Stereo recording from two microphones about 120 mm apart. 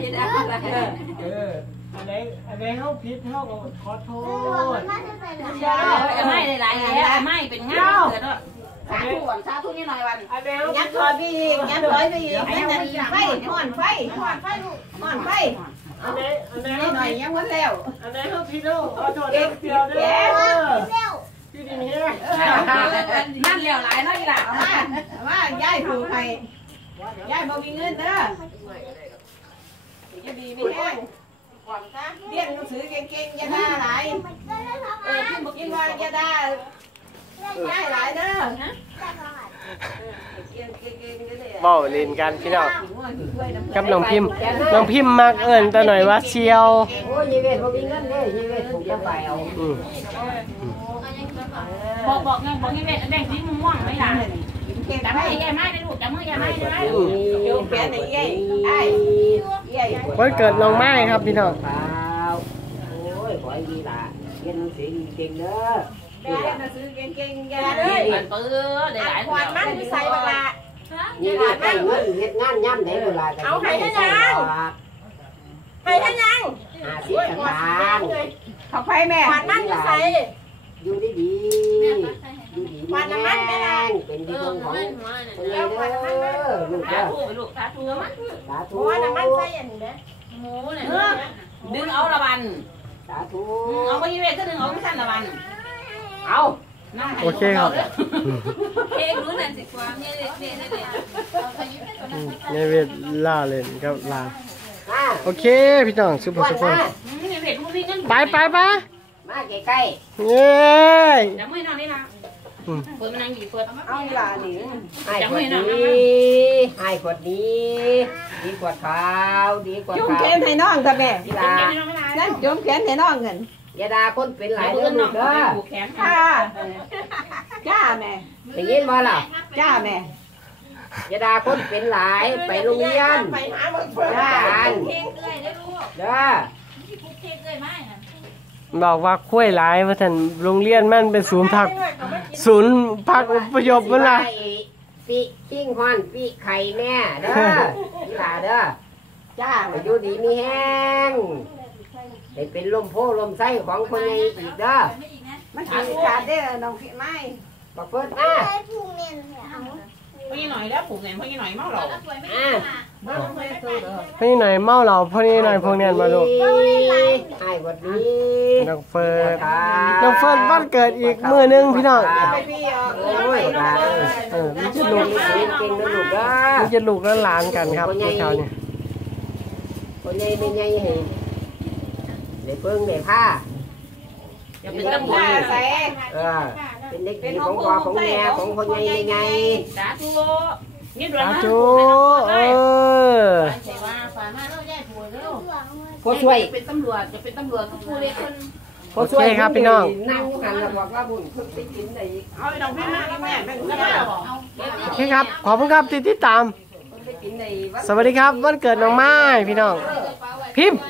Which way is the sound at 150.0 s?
20° left (ahead or behind).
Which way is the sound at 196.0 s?
85° left.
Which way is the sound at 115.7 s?
10° left (ahead or behind).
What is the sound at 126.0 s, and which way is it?
A woman's voice, 15° right (ahead or behind).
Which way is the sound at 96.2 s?
15° left (ahead or behind).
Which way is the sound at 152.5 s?
20° left (ahead or behind).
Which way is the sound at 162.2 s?
60° left (ahead or behind).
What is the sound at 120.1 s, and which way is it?
A woman's voice, 30° left (ahead or behind).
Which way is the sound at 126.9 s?
5° right (ahead or behind).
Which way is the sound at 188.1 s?
25° left (ahead or behind).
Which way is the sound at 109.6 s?
25° left (ahead or behind).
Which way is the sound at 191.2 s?
35° left (ahead or behind).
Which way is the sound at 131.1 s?
15° left (ahead or behind).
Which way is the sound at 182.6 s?
25° left (ahead or behind).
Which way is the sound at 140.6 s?
15° left (ahead or behind).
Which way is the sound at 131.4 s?
Centre (ahead or behind).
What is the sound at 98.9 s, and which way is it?
Speech, 20° left (ahead or behind).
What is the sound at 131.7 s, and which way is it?
A woman's voice, 20° left (ahead or behind).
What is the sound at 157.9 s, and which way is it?
A child's voice, 15° left (ahead or behind).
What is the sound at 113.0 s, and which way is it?
A woman's voice, 90° right.